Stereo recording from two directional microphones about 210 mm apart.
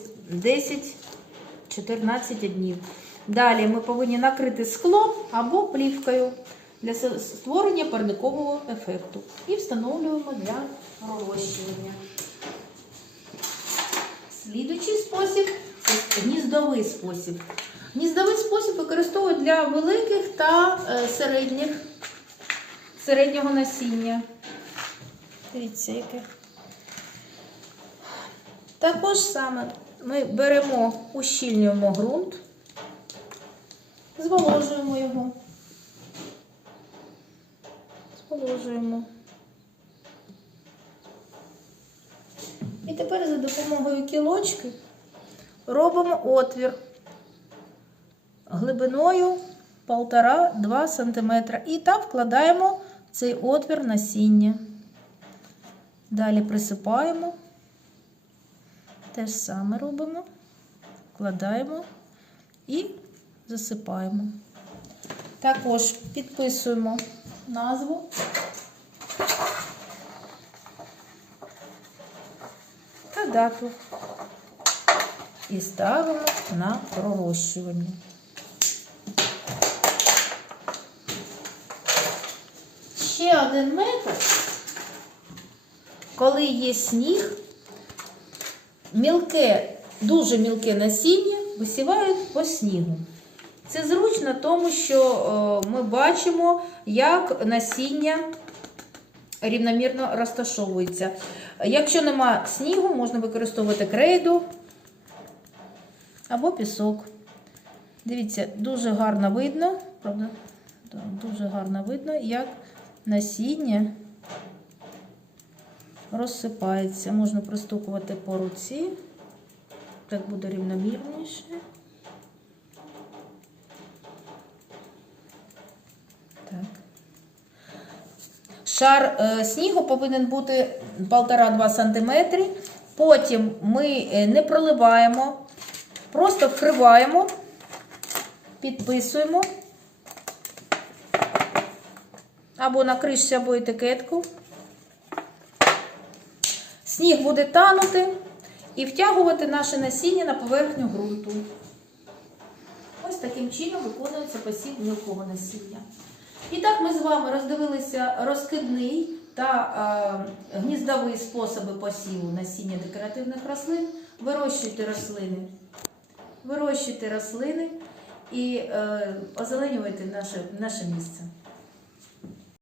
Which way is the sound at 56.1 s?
Centre (ahead or behind).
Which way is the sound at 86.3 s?
15° right (ahead or behind).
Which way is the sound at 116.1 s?
Centre (ahead or behind).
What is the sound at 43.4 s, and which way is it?
A woman's voice, 30° right (ahead or behind).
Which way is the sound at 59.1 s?
Centre (ahead or behind).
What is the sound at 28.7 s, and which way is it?
A woman's voice, 30° right (ahead or behind).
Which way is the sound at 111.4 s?
Centre (ahead or behind).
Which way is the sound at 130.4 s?
20° right (ahead or behind).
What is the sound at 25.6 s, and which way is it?
A woman's voice, 30° right (ahead or behind).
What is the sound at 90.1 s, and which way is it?
A woman's voice, 25° right (ahead or behind).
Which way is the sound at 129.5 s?
Centre (ahead or behind).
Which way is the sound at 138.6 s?
15° right (ahead or behind).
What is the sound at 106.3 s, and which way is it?
Speech, 5° left (ahead or behind).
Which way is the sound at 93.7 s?
5° right (ahead or behind).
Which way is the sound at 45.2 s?
Centre (ahead or behind).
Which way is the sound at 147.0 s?
10° right (ahead or behind).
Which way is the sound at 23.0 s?
Centre (ahead or behind).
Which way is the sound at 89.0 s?
10° right (ahead or behind).